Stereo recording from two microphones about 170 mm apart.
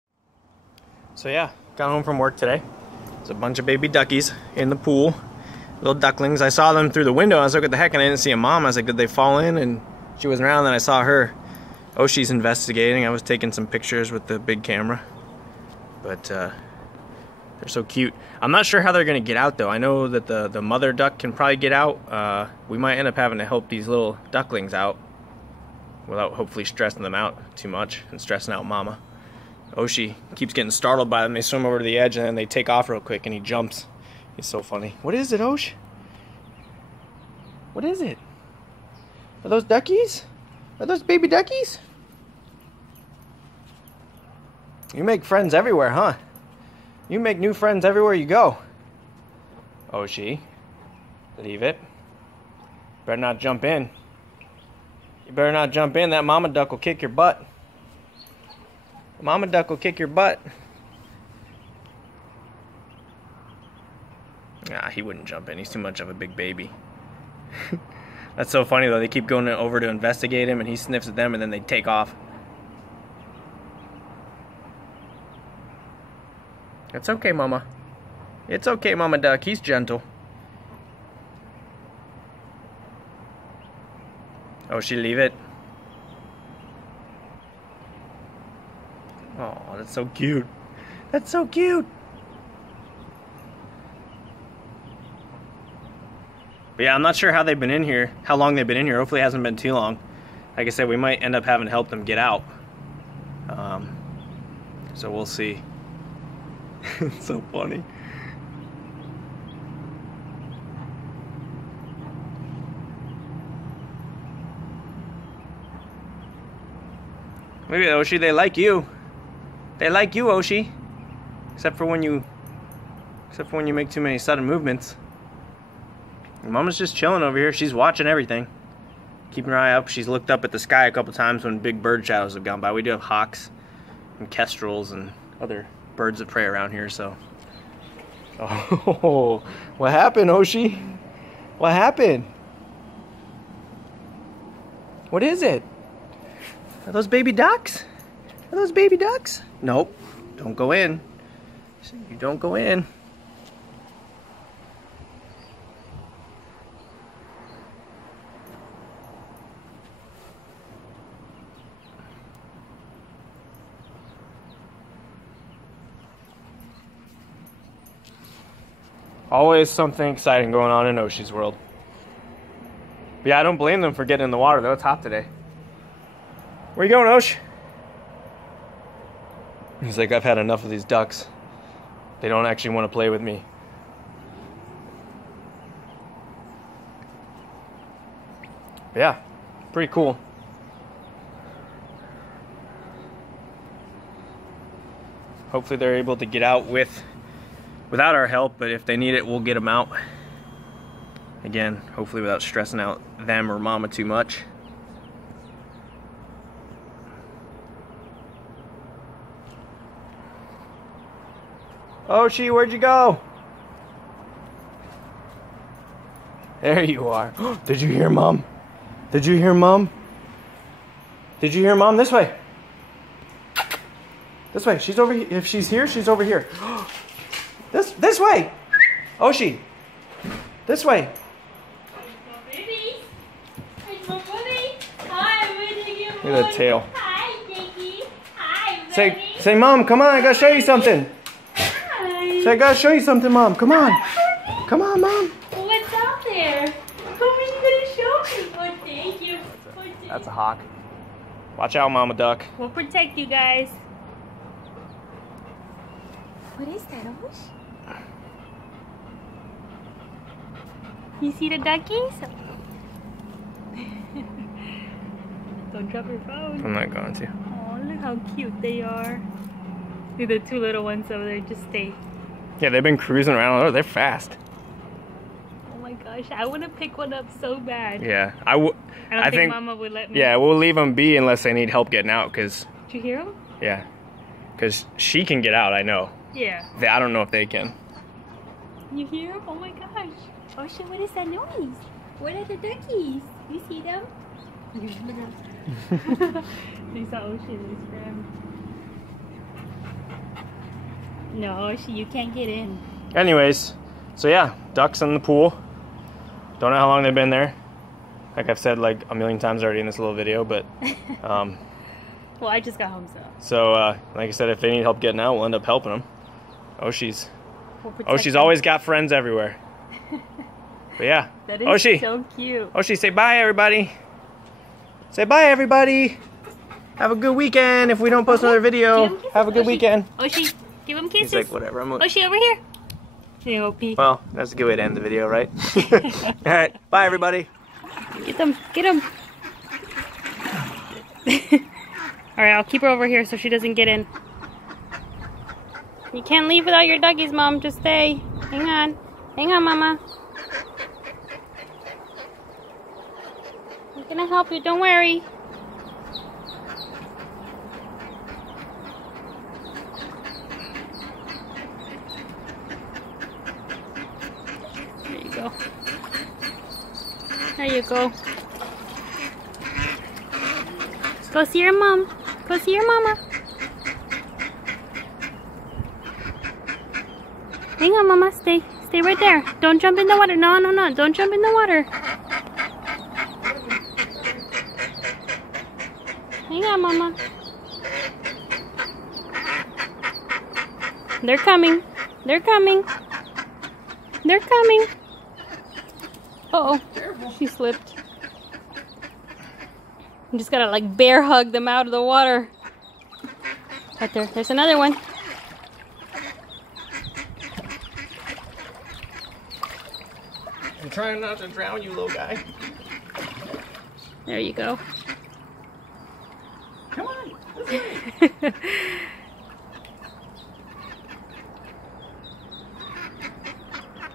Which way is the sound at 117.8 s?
Centre (ahead or behind).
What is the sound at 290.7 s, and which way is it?
Speech, 20° left (ahead or behind).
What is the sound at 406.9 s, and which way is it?
Chicken, 60° right (ahead or behind).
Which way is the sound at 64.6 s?
Centre (ahead or behind).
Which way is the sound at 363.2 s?
50° right (ahead or behind).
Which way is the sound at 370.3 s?
35° right (ahead or behind).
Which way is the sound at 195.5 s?
5° right (ahead or behind).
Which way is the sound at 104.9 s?
Centre (ahead or behind).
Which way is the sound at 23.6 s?
10° right (ahead or behind).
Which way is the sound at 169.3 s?
10° right (ahead or behind).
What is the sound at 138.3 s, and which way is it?
Speech, 5° right (ahead or behind).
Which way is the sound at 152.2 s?
15° right (ahead or behind).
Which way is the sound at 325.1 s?
Centre (ahead or behind).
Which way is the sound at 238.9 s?
10° right (ahead or behind).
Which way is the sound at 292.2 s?
55° left (ahead or behind).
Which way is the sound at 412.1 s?
60° right (ahead or behind).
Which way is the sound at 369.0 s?
60° right (ahead or behind).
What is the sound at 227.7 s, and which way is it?
Speech, 5° left (ahead or behind).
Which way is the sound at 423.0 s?
60° right (ahead or behind).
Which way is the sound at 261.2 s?
Centre (ahead or behind).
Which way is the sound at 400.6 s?
5° right (ahead or behind).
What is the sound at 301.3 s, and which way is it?
Speech, 40° left (ahead or behind).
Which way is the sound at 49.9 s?
5° right (ahead or behind).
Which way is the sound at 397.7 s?
50° right (ahead or behind).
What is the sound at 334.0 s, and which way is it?
Speech, 5° right (ahead or behind).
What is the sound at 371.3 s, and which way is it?
Speech, 5° right (ahead or behind).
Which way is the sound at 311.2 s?
5° right (ahead or behind).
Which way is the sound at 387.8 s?
45° right (ahead or behind).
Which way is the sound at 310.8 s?
20° left (ahead or behind).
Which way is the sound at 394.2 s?
15° right (ahead or behind).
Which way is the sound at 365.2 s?
50° right (ahead or behind).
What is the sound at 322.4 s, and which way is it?
A woman's voice, 20° left (ahead or behind).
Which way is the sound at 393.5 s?
30° right (ahead or behind).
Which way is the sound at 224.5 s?
10° right (ahead or behind).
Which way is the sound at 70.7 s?
5° right (ahead or behind).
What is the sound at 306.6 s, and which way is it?
Speech, centre (ahead or behind).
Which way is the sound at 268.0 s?
15° left (ahead or behind).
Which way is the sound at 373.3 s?
65° right (ahead or behind).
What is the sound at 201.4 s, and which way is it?
Speech, centre (ahead or behind).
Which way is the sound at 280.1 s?
15° right (ahead or behind).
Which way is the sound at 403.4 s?
55° right (ahead or behind).